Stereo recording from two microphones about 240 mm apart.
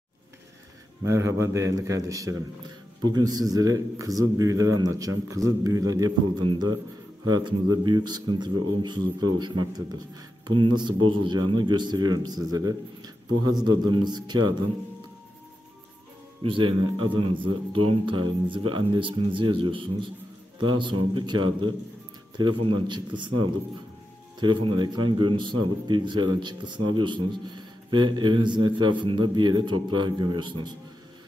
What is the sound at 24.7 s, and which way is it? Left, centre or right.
A man's voice, centre.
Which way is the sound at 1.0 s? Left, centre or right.
Centre.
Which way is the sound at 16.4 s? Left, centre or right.
Right.